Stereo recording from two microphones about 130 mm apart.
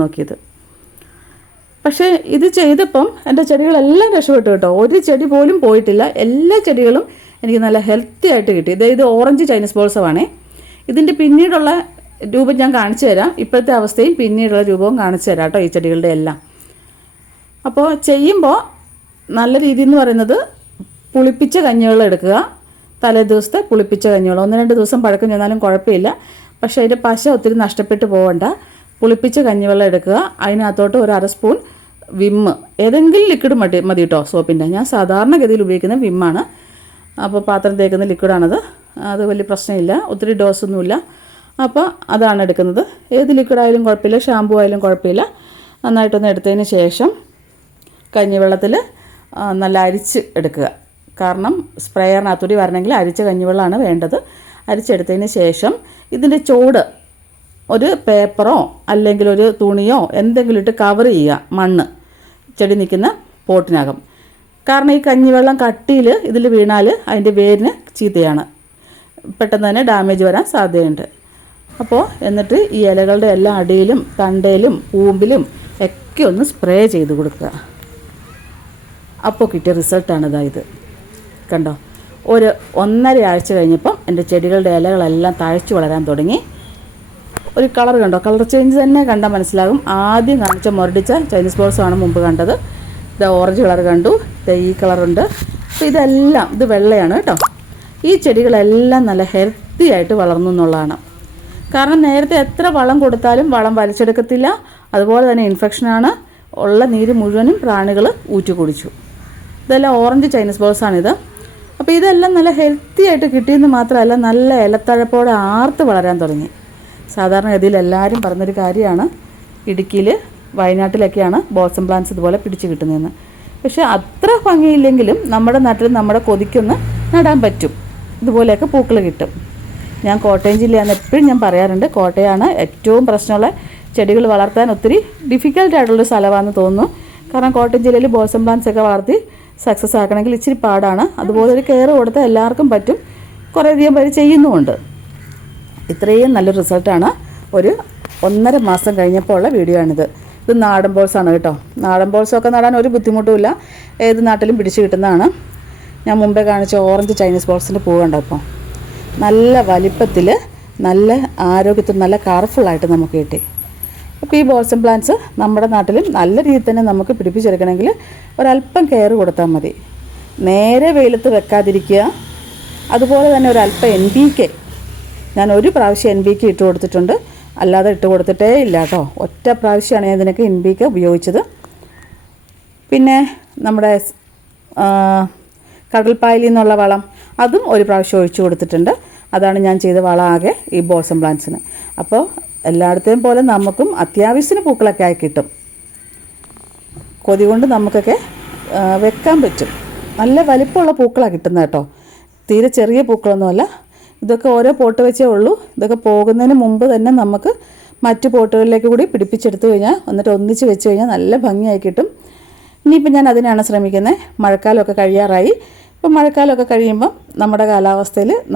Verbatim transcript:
നോക്കിയത്. പക്ഷേ ഇത് ചെയ്തപ്പം എൻ്റെ ചെടികളെല്ലാം രക്ഷപ്പെട്ടു കേട്ടോ. ഒരു ചെടി പോലും പോയിട്ടില്ല. എല്ലാ ചെടികളും എനിക്ക് നല്ല ഹെൽത്തി ആയിട്ട് കിട്ടി. ഇത് ഇത് ഓറഞ്ച് ചൈനീസ് ബോൾസമാണേ. ഇതിൻ്റെ പിന്നീടുള്ള രൂപം ഞാൻ കാണിച്ചു തരാം. ഇപ്പോഴത്തെ അവസ്ഥയും പിന്നീടുള്ള രൂപവും കാണിച്ചു തരാം കേട്ടോ, ഈ ചെടികളുടെ എല്ലാം. അപ്പോൾ ചെയ്യുമ്പോൾ നല്ല രീതി എന്ന് പറയുന്നത് പുളിപ്പിച്ച കഞ്ഞിവെള്ളം എടുക്കുക. തലേ ദിവസത്തെ പുളിപ്പിച്ച കഞ്ഞിവെള്ളം, ഒന്ന് രണ്ട് ദിവസം പഴക്കം ചെന്നാലും കുഴപ്പമില്ല. പക്ഷേ അതിൻ്റെ പശ ഒത്തിരി നഷ്ടപ്പെട്ടു പോകണ്ട. പുളിപ്പിച്ച കഞ്ഞിവെള്ളം എടുക്കുക. അതിനകത്തോട്ട് ഒരു അര സ്പൂൺ വിമ്മ്, ഏതെങ്കിലും ലിക്വിഡ് മതി മതി കേട്ടോ സോപ്പിൻ്റെ. ഞാൻ സാധാരണഗതിയിൽ ഉപയോഗിക്കുന്ന വിമ്മാണ്. അപ്പോൾ പാത്രം തേക്കുന്ന ലിക്വിഡാണത്. അത് വലിയ പ്രശ്നമില്ല, ഒത്തിരി ഡോസൊന്നുമില്ല. അപ്പോൾ അതാണ് എടുക്കുന്നത്. ഏത് ലിക്വിഡായാലും കുഴപ്പമില്ല, ഷാമ്പു ആയാലും കുഴപ്പമില്ല. നന്നായിട്ടൊന്ന് എടുത്തതിന് ശേഷം കഞ്ഞിവെള്ളത്തിൽ നല്ല അരിച്ച് എടുക്കുക. കാരണം സ്പ്രേയറിനകത്തൂടി വരണമെങ്കിൽ അരിച്ച കഞ്ഞിവെള്ളമാണ് വേണ്ടത്. അരിച്ചെടുത്തതിന് ശേഷം ഇതിൻ്റെ ചോട് ഒരു പേപ്പറോ അല്ലെങ്കിൽ ഒരു തുണിയോ എന്തെങ്കിലും ഇട്ട് കവർ ചെയ്യുക, മണ്ണ് ചെടി നിൽക്കുന്ന പോട്ടിനകം. കാരണം ഈ കഞ്ഞിവെള്ളം കട്ടിയിൽ ഇതിൽ വീണാൽ അതിൻ്റെ വേരിന് ചീത്തയാണ്, പെട്ടെന്ന് തന്നെ ഡാമേജ് വരാൻ സാധ്യതയുണ്ട്. അപ്പോൾ എന്നിട്ട് ഈ ഇലകളുടെ എല്ലാ അടിയിലും തണ്ടയിലും കൂമ്പിലും ഒക്കെ ഒന്ന് സ്പ്രേ ചെയ്ത് കൊടുക്കുക. അപ്പോൾ കിട്ടിയ റിസൾട്ടാണ് ഇതായത്. കണ്ടോ, ഒരു ഒന്നര ആഴ്ച കഴിഞ്ഞപ്പം എൻ്റെ ചെടികളുടെ ഇലകളെല്ലാം തഴച്ച് വളരാൻ തുടങ്ങി. ഒരു കളർ കണ്ടോ, കളർ ചേഞ്ച് തന്നെ കണ്ടാൽ മനസ്സിലാകും. ആദ്യം കാണിച്ച മുരടിച്ച ചൈനീസ് ബോൾസാണ് മുമ്പ് കണ്ടത്. ഇത് ഓറഞ്ച് കളർ കണ്ടു, ഇത് ഈ കളറുണ്ട്. അപ്പോൾ ഇതെല്ലാം ഇത് വെള്ളയാണ് കേട്ടോ. ഈ ചെടികളെല്ലാം നല്ല ഹെൽത്തി ആയിട്ട് വളർന്നു എന്നുള്ളതാണ്. കാരണം നേരത്തെ എത്ര വളം കൊടുത്താലും വളം വലിച്ചെടുക്കത്തില്ല. അതുപോലെ തന്നെ ഇൻഫെക്ഷനാണ്. ഉള്ള നീര് മുഴുവനും പ്രാണികൾ ഊറ്റി കുടിച്ചു. ഇതെല്ലാം ഓറഞ്ച് ചൈനീസ് ബോൾസാണിത്. അപ്പോൾ ഇതെല്ലാം നല്ല ഹെൽത്തി ആയിട്ട് കിട്ടിയെന്ന് മാത്രമല്ല, നല്ല ഇലത്തഴപ്പോടെ ആർത്ത് വളരാൻ തുടങ്ങി. സാധാരണഗതിയിൽ എല്ലാവരും പറഞ്ഞൊരു കാര്യമാണ്, ഇടുക്കിയിൽ വയനാട്ടിലൊക്കെയാണ് ബോൾസം പ്ലാന്റ്സ് ഇതുപോലെ പിടിച്ച് കിട്ടുന്നതെന്ന്. പക്ഷേ അത്ര ഭംഗിയില്ലെങ്കിലും നമ്മുടെ നാട്ടിൽ നമ്മുടെ കൊതിക്കൊന്ന് നടാൻ പറ്റും. ഇതുപോലെയൊക്കെ പൂക്കൾ കിട്ടും. ഞാൻ കോട്ടയം ജില്ലയാണ് എപ്പോഴും ഞാൻ പറയാറുണ്ട്. കോട്ടയമാണ് ഏറ്റവും പ്രശ്നമുള്ള ചെടികൾ വളർത്താൻ ഒത്തിരി ഡിഫിക്കൽട്ടായിട്ടുള്ളൊരു സ്ഥലമാണെന്ന് തോന്നുന്നു. കാരണം കോട്ടയം ജില്ലയിൽ ബോൾസം പ്ലാന്റ്സ് ഒക്കെ വളർത്തി സക്സസ് ആക്കണമെങ്കിൽ ഇച്ചിരി പാടാണ്. അതുപോലെ ഒരു കെയർ കൊടുത്താൽ എല്ലാവർക്കും പറ്റും. കുറേയധികം പേര് ചെയ്യുന്നുമുണ്ട്. ഇത്രയും നല്ലൊരു റിസൾട്ടാണ് ഒരു ഒന്നര മാസം കഴിഞ്ഞപ്പോൾ ഉള്ള വീഡിയോ ആണിത്. ഇത് നാടൻ ബോൾസാണ് കേട്ടോ. നാടൻ ബോൾസൊക്കെ നടാൻ ഒരു ബുദ്ധിമുട്ടുമില്ല, ഏത് നാട്ടിലും പിടിച്ച് കിട്ടുന്നതാണ്. ഞാൻ മുമ്പേ കാണിച്ച ഓറഞ്ച് ചൈനീസ് ബോൾസിൻ്റെ പൂ കണ്ടോ. ഇപ്പോൾ നല്ല വലിപ്പത്തിൽ നല്ല ആരോഗ്യത്തിൽ നല്ല കളർഫുള്ളായിട്ട് നമുക്ക് കിട്ടി. അപ്പോൾ ഈ ബോൾസം പ്ലാന്റ്സ് നമ്മുടെ നാട്ടിലും നല്ല രീതിയിൽ തന്നെ നമുക്ക് പിടിപ്പിച്ചെടുക്കണമെങ്കിൽ ഒരല്പം കെയർ കൊടുത്താൽ മതി. നേരെ വെയിലത്ത് വെക്കാതിരിക്കുക. അതുപോലെ തന്നെ ഒരല്പം എൻ പി കെ, ഞാൻ ഒരു പ്രാവശ്യം എൻ പി കെ ഇട്ട് കൊടുത്തിട്ടുണ്ട്, അല്ലാതെ ഇട്ട് കൊടുത്തിട്ടേ ഇല്ല കേട്ടോ. ഒറ്റ പ്രാവശ്യമാണ് ഞാൻ ഇതിനൊക്കെ എൻ പി കെ ഉപയോഗിച്ചത്. പിന്നെ നമ്മുടെ കടൽപ്പായലിൽ നിന്നുള്ള വളം അതും ഒരു പ്രാവശ്യം ഒഴിച്ചു കൊടുത്തിട്ടുണ്ട്. അതാണ് ഞാൻ ചെയ്ത വളം ആകെ ഈ ബോൾസം പ്ലാന്റ്സിന്. അപ്പോൾ എല്ലായിടത്തെയും പോലെ നമുക്കും അത്യാവശ്യത്തിന് പൂക്കളൊക്കെ ആയി കിട്ടും. കൊതി കൊണ്ട് നമുക്കൊക്കെ വെക്കാൻ പറ്റും. നല്ല വലിപ്പമുള്ള പൂക്കളാണ് കിട്ടുന്നത് കേട്ടോ. തീരെ ചെറിയ പൂക്കളൊന്നുമല്ല. ഇതൊക്കെ ഓരോ പോട്ട് വെച്ചേ ഉള്ളൂ. ഇതൊക്കെ പോകുന്നതിന് മുമ്പ് തന്നെ നമുക്ക് മറ്റു പോട്ടുകളിലേക്ക് കൂടി പിടിപ്പിച്ചെടുത്തു കഴിഞ്ഞാൽ എന്നിട്ട് ഒന്നിച്ച് വെച്ച് കഴിഞ്ഞാൽ നല്ല ഭംഗിയായി കിട്ടും. ഇനിയിപ്പോൾ ഞാൻ അതിനാണ് ശ്രമിക്കുന്നത്. മഴക്കാലമൊക്കെ കഴിയാറായി. ഇപ്പോൾ മഴക്കാലമൊക്കെ കഴിയുമ്പം നമ്മുടെ കാലാവസ്ഥയിൽ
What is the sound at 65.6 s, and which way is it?
Speech, 20° right (ahead or behind).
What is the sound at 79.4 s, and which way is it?
A woman's voice, 15° right (ahead or behind).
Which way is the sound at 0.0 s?
10° right (ahead or behind).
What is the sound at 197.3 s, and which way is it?
A woman's voice, 25° right (ahead or behind).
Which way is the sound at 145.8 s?
25° right (ahead or behind).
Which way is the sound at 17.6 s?
20° right (ahead or behind).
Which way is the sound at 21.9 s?
20° right (ahead or behind).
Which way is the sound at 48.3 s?
25° right (ahead or behind).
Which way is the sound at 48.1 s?
40° right (ahead or behind).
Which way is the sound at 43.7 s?
25° right (ahead or behind).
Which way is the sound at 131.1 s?
10° right (ahead or behind).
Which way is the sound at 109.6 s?
15° right (ahead or behind).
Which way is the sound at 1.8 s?
10° right (ahead or behind).